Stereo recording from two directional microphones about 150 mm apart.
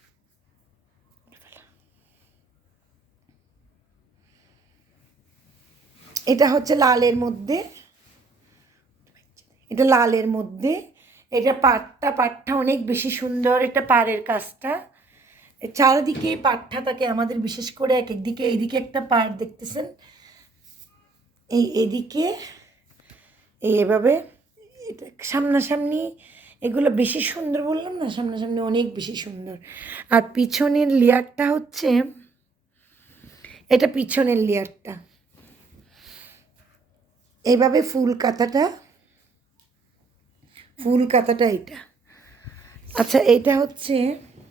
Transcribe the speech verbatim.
এটা হচ্ছে লালের মধ্যে, এটা লালের মধ্যে, এটা পাটটা পাটটা অনেক বেশি সুন্দর, এটা পাড়ের কাজটা, চারিদিকে পাটটা থাকে আমাদের, বিশেষ করে এক একদিকে, এইদিকে একটা পাট দেখতেছেন, এই এদিকে এই এভাবে এটা সামনাসামনি, এগুলো বেশি সুন্দর বললাম না, সামনাসামনি অনেক বেশি সুন্দর। আর পিছনের লেয়ারটা হচ্ছে, এটা পিছনের লেয়ারটা, এইভাবে ফুল কাঁথাটা, ফুল কাঁথাটা এটা। আচ্ছা, এটা হচ্ছে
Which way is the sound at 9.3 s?
20° right (ahead or behind).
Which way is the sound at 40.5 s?
40° right (ahead or behind).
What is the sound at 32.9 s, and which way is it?
Snort, 15° left (ahead or behind).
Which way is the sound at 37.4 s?
25° right (ahead or behind).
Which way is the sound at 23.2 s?
15° right (ahead or behind).